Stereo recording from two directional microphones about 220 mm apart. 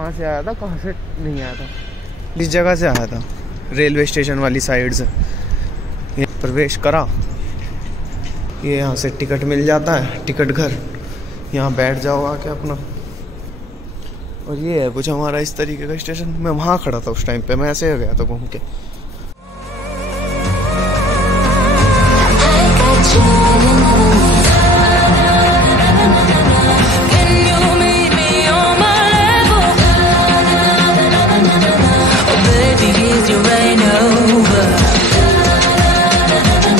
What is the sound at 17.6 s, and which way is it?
Speech, centre (ahead or behind).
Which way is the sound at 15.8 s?
5° right (ahead or behind).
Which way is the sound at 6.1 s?
5° right (ahead or behind).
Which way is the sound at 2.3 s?
Centre (ahead or behind).